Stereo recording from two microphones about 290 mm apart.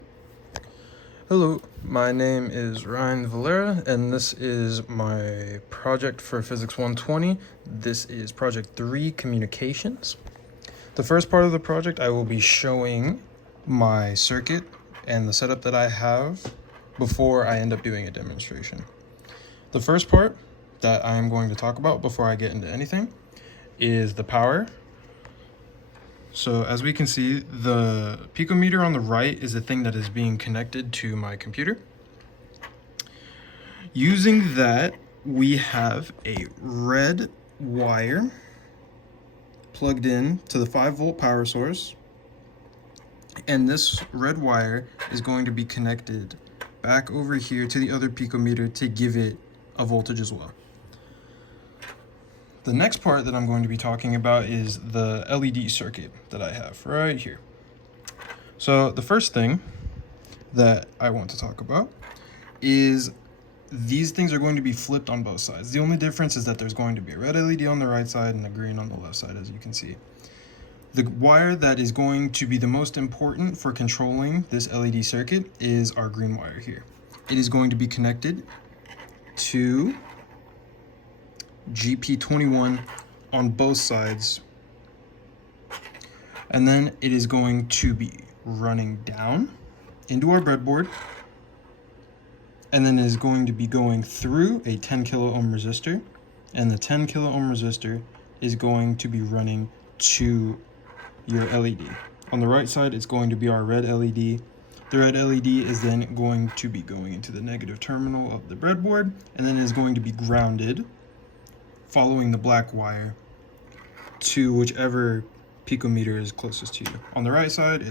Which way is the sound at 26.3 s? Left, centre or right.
Centre.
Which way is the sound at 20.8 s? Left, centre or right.
Centre.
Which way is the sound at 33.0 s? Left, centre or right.
Centre.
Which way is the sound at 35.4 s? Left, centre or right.
Centre.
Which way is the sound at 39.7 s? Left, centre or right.
Centre.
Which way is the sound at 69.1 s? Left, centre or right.
Centre.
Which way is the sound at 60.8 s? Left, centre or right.
Centre.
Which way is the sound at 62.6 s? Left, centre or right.
Centre.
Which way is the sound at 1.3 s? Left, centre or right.
Centre.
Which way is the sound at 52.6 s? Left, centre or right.
Centre.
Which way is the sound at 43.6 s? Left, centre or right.
Centre.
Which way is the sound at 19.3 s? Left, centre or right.
Centre.